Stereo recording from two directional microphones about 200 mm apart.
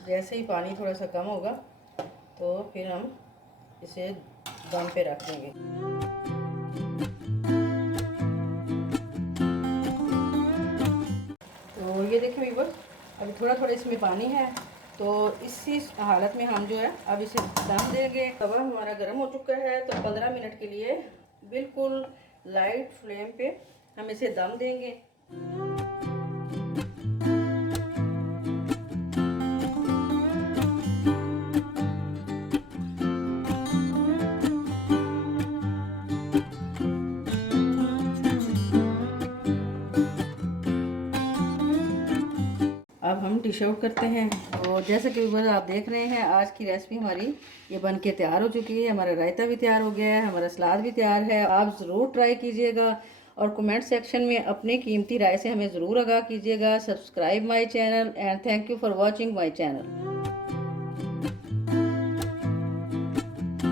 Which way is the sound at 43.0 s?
45° left (ahead or behind).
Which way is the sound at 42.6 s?
Centre (ahead or behind).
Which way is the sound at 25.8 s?
Centre (ahead or behind).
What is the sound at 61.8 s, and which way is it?
Music, centre (ahead or behind).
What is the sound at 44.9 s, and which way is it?
Speech, 55° right (ahead or behind).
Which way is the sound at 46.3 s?
45° right (ahead or behind).